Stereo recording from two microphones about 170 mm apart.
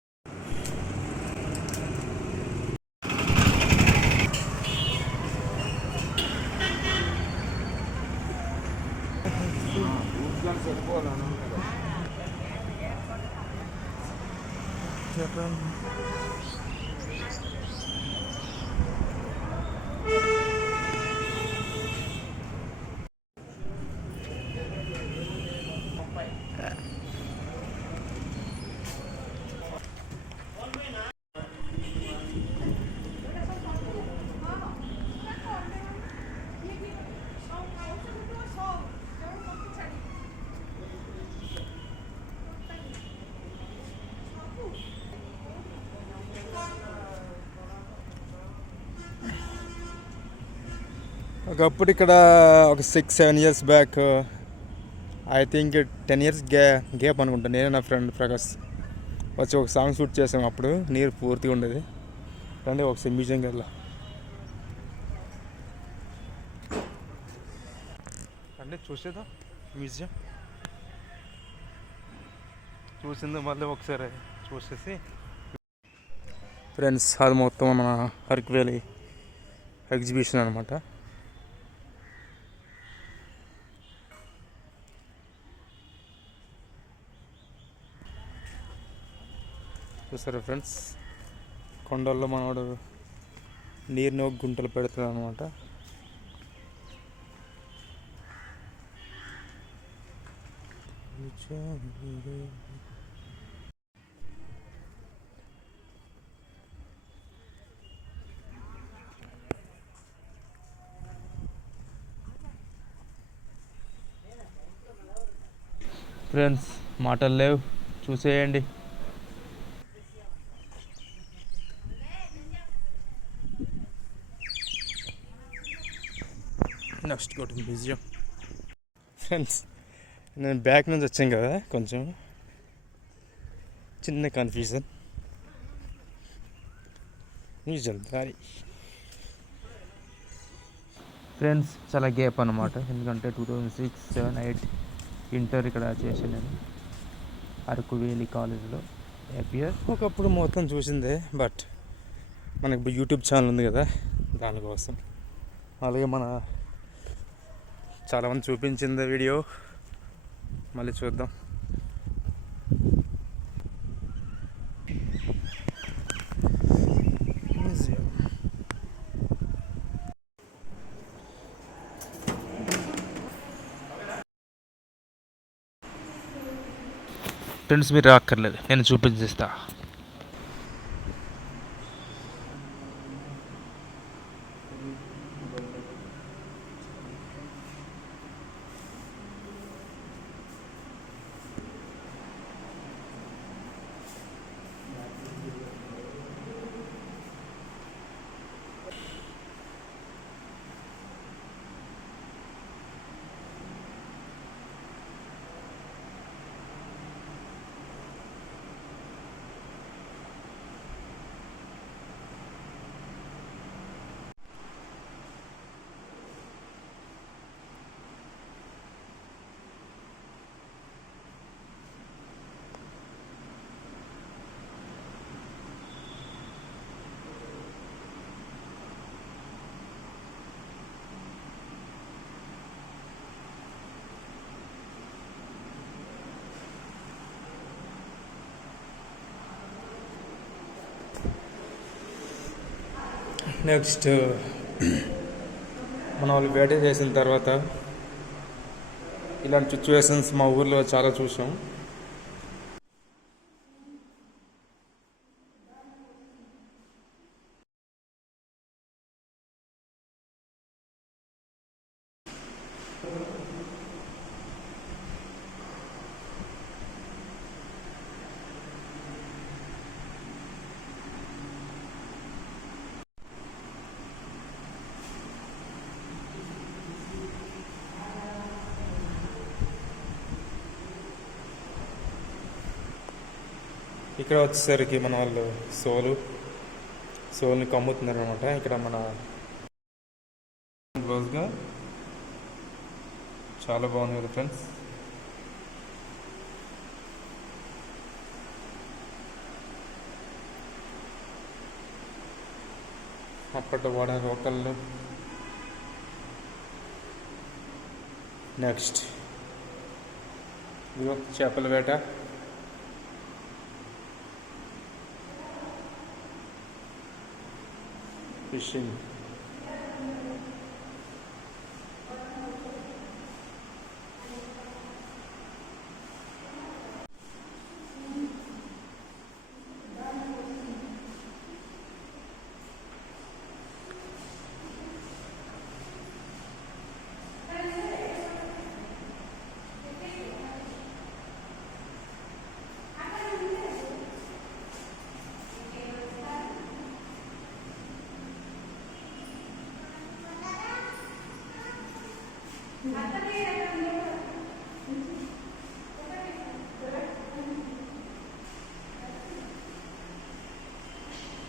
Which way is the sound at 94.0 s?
45° left (ahead or behind).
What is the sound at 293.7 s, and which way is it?
Speech, 40° left (ahead or behind).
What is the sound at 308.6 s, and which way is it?
Speech, 35° left (ahead or behind).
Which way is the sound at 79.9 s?
20° left (ahead or behind).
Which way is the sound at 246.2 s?
25° left (ahead or behind).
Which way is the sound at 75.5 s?
Centre (ahead or behind).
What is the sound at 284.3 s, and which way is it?
Speech, 45° left (ahead or behind).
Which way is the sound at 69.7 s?
Centre (ahead or behind).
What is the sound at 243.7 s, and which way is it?
Speech, 55° left (ahead or behind).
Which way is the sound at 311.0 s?
30° left (ahead or behind).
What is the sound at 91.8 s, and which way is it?
Speech, 40° left (ahead or behind).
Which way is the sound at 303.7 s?
30° left (ahead or behind).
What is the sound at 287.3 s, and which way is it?
Speech, 45° left (ahead or behind).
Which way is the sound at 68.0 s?
5° right (ahead or behind).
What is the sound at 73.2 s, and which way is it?
Speech, centre (ahead or behind).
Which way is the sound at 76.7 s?
20° left (ahead or behind).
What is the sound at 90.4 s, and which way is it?
Speech, 20° left (ahead or behind).